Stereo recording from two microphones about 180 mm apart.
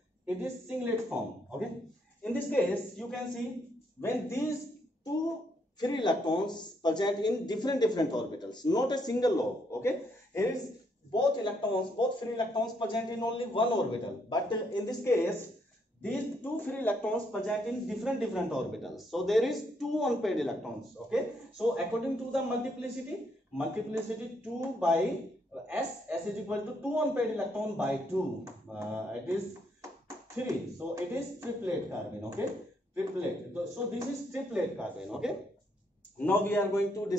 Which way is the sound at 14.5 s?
25° left (ahead or behind).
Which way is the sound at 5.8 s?
25° left (ahead or behind).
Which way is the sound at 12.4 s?
25° left (ahead or behind).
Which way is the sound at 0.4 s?
10° right (ahead or behind).